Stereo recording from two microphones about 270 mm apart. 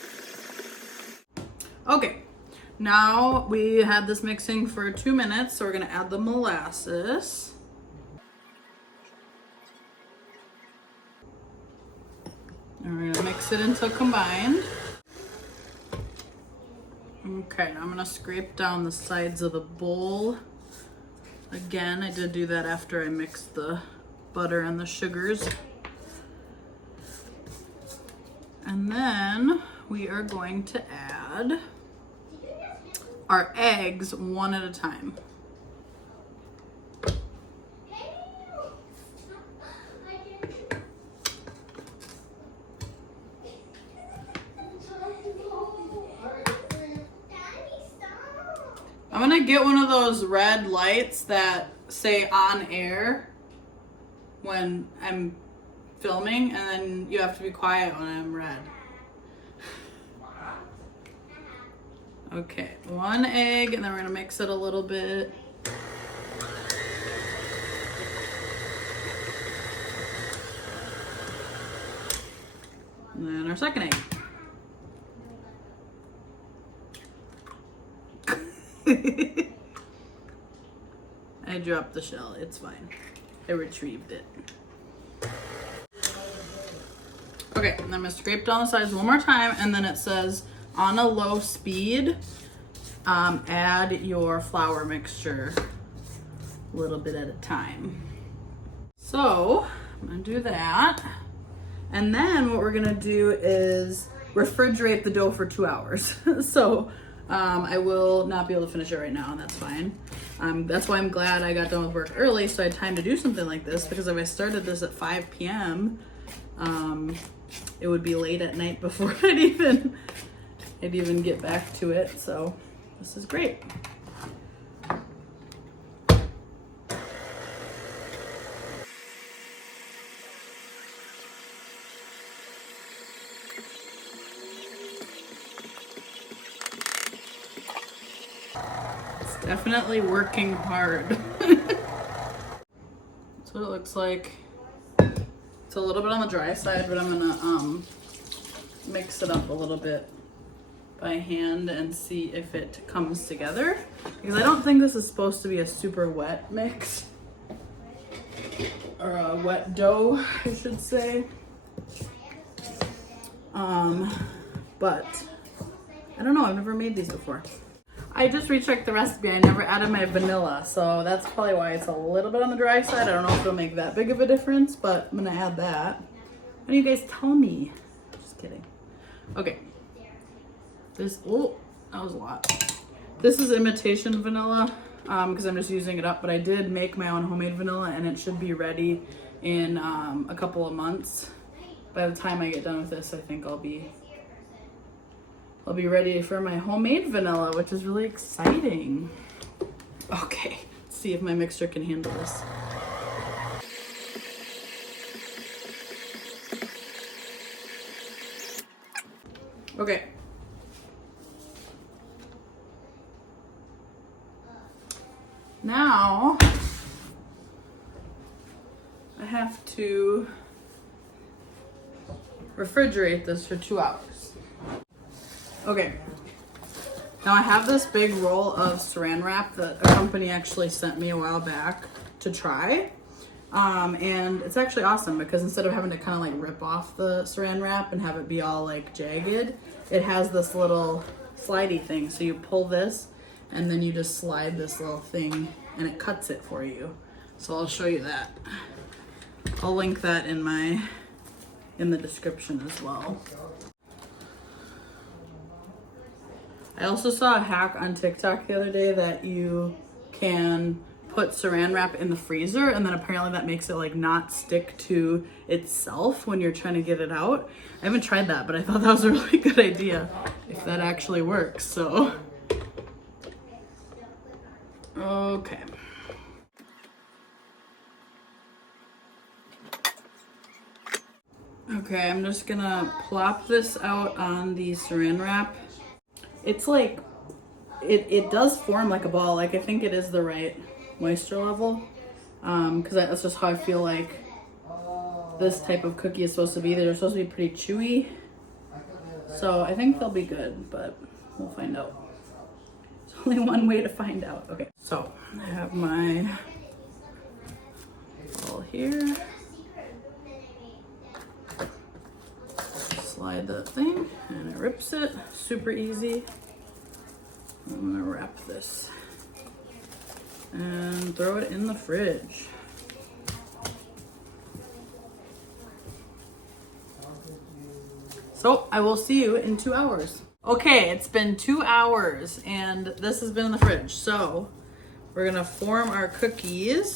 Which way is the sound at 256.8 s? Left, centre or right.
Centre.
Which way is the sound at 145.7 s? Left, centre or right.
Centre.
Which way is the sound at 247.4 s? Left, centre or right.
Centre.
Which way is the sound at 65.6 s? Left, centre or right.
Centre.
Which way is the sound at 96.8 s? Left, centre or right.
Centre.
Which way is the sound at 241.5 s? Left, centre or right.
Centre.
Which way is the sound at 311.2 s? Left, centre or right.
Centre.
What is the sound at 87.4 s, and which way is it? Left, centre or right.
Speech, centre.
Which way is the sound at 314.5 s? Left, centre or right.
Centre.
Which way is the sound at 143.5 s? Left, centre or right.
Centre.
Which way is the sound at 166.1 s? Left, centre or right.
Centre.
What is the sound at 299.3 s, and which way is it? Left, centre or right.
Speech, centre.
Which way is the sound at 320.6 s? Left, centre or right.
Centre.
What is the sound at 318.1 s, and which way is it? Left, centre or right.
Speech, centre.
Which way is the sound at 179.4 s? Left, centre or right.
Centre.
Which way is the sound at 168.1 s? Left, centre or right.
Centre.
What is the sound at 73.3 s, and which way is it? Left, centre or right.
Speech, centre.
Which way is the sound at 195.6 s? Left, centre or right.
Centre.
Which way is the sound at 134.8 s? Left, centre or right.
Centre.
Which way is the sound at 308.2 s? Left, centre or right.
Centre.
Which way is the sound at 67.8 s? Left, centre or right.
Centre.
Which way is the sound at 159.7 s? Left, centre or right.
Centre.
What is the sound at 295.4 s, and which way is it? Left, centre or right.
Speech, centre.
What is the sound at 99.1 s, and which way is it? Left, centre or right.
Speech, centre.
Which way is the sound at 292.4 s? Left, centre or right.
Centre.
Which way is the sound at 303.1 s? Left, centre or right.
Centre.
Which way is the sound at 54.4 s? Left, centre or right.
Centre.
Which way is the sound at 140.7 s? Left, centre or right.
Centre.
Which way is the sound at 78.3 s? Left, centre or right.
Centre.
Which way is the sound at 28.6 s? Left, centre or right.
Centre.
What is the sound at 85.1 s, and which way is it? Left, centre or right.
Vehicle, centre.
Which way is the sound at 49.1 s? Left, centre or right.
Centre.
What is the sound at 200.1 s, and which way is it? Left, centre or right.
Speech, centre.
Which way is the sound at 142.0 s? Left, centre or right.
Centre.